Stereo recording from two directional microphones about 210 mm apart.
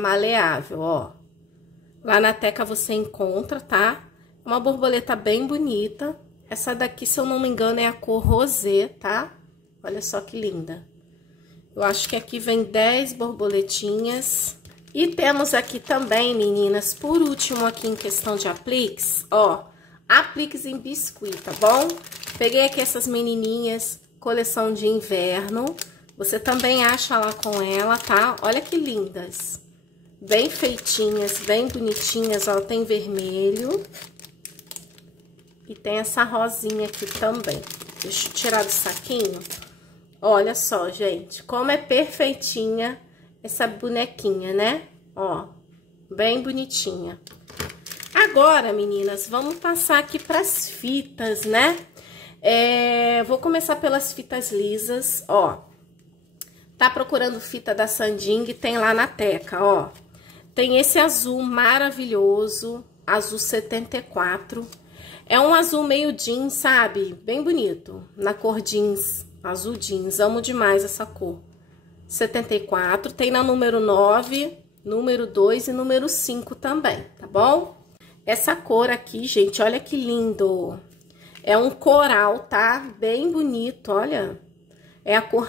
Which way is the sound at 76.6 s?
25° left (ahead or behind).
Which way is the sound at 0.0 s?
15° left (ahead or behind).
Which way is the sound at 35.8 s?
10° left (ahead or behind).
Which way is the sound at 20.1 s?
15° left (ahead or behind).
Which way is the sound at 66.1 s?
15° left (ahead or behind).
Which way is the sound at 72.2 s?
15° left (ahead or behind).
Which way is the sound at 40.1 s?
15° left (ahead or behind).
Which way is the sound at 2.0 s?
30° left (ahead or behind).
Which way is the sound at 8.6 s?
15° left (ahead or behind).